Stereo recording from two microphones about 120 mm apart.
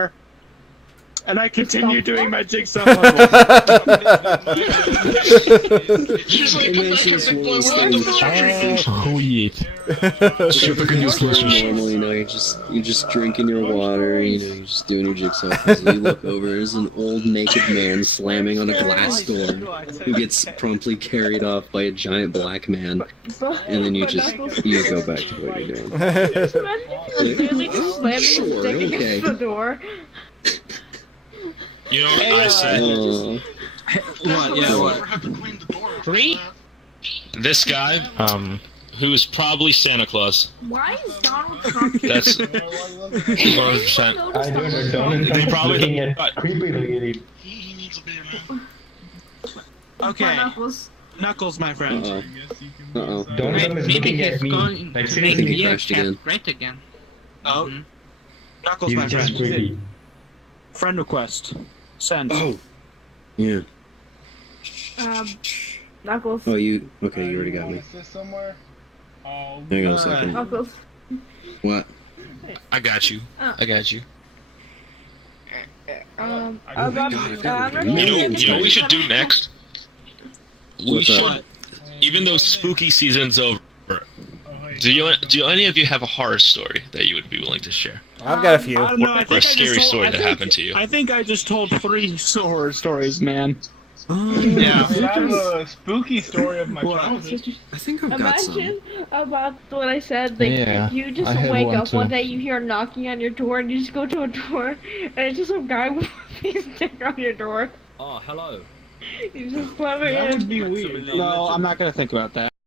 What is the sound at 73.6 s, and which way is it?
Speech, 40° right (ahead or behind).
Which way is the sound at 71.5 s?
60° left (ahead or behind).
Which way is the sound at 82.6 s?
25° left (ahead or behind).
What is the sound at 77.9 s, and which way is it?
Speech, 70° right (ahead or behind).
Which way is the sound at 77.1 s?
50° right (ahead or behind).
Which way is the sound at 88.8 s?
60° left (ahead or behind).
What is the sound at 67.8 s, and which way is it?
Speech, 25° right (ahead or behind).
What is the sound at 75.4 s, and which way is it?
Speech, 70° left (ahead or behind).